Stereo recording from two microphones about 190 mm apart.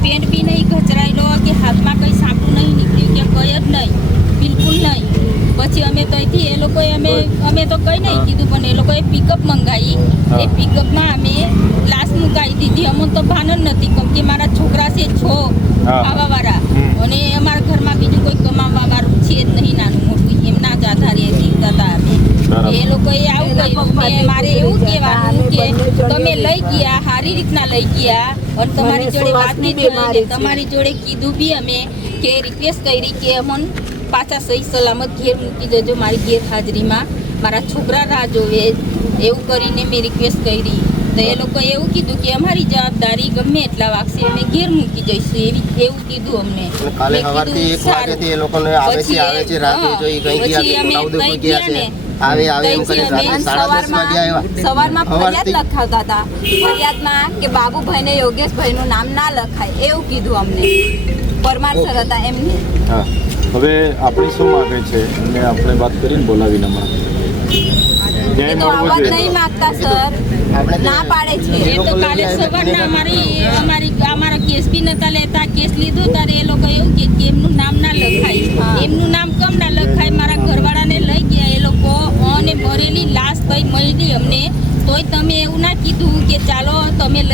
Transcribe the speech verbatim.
Pant બી નહીં ઘચરાયેલો કે હાથમાં કંઈ સાંપડું નહીં નીકળ્યું કે કંઈ જ નહીં, બિલકુલ નહીં. પછી અમે તો અહીંથી એ લોકોએ અમે અમે તો કંઈ નહીં કીધું, પણ એ લોકોએ પિકઅપ મંગાવી. એ પિકઅપમાં અમે લાશ મુકાવી દીધી. અમને તો ભાન જ નથી, કેમ કે મારા છોકરા છે છો ખાવાવાળા, અને અમારા ઘરમાં બીજું કોઈ કમાવાવાળું છે જ નહીં, નાનું મોટું એમના જ આધારે જીવતા હતા અમે. એ લોકોએ આવું કહ્યું. મારે એવું કહેવાનું કે તમે લઈ ગયા, સારી રીતના લઈ ગયા, અને તમારી જોડે વાતચીત કરી, તમારી જોડે કીધું બી અમે કે રિક્વેસ્ટ કરી કે અમને પાછા સહી સલામત ઘેર મૂકી દેજો મારી ગેરહાજરીમાં, મારા છોકરા રાહ જોવે, એવું કરીને મેં રિક્વેસ્ટ કરી. તો એ લોકોએ એવું કીધું કે અમારી જવાબદારી ગમે એટલા વાગશે અમે ઘેર મૂકી જઈશું, એવી એવું કીધું અમને. પછી અમે કઈ ગયા ને સવારમાં ફરિયાદ લખાવતા હતા, ફરિયાદમાં કે બાબુભાઈ ને યોગેશભાઈ નું નામ ના લખાય એવું કીધું અમને. પરમાર સર હતા એમને. હવે આપણી શું માંગે છે એમને આપણે વાત કરીને બોલાવીને અવાજ નહીં માંગતા સર, ના પાડે છે. એ તો કાલે સવારના અમારી અમારી અમારા કેસ બી નતા લેતા, કેસ લીધો ત્યારે એ લોકો એવું કે એમનું નામ ના લખાય. એમનું નામ કમ ના લખાય? મારા ઘરવાળાને લઈ ગયા એ લોકો, અને ભરેલી લાશ કઈ મળી અમને, તોય તમે એવું ના કીધું કે ચાલો તમે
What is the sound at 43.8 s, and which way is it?
Speech, 30° left (ahead or behind).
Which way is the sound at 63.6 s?
20° right (ahead or behind).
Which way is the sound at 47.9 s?
30° left (ahead or behind).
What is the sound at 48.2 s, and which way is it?
Speech, 10° left (ahead or behind).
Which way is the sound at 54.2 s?
5° left (ahead or behind).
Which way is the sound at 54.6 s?
20° left (ahead or behind).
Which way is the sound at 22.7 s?
30° left (ahead or behind).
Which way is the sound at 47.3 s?
10° left (ahead or behind).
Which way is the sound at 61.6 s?
20° left (ahead or behind).